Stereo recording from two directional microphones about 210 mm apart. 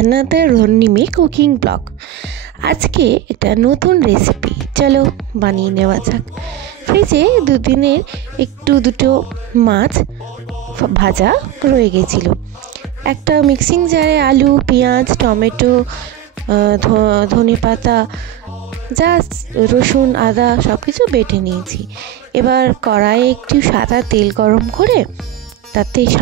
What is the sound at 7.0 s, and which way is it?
A woman's voice, 55° right (ahead or behind).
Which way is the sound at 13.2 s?
50° right (ahead or behind).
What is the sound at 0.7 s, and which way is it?
A woman's voice, 55° right (ahead or behind).